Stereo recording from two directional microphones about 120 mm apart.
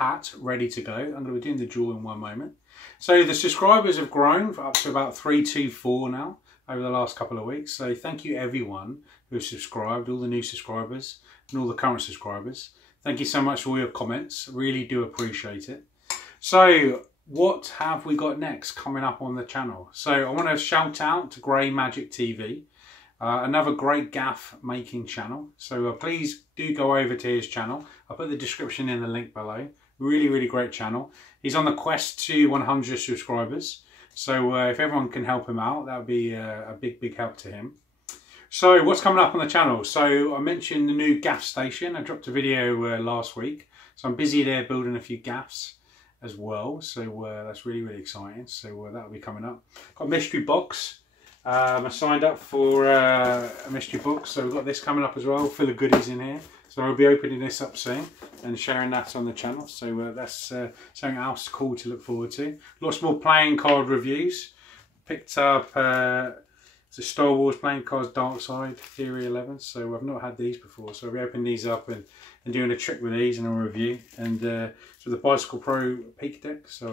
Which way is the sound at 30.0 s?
20° left (ahead or behind).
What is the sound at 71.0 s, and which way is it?
Speech, 30° left (ahead or behind).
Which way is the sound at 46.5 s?
10° left (ahead or behind).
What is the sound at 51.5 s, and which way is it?
Speech, 60° left (ahead or behind).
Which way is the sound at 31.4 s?
5° left (ahead or behind).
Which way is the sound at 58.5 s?
35° left (ahead or behind).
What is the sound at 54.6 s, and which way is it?
Speech, 20° left (ahead or behind).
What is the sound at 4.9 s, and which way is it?
Speech, 10° left (ahead or behind).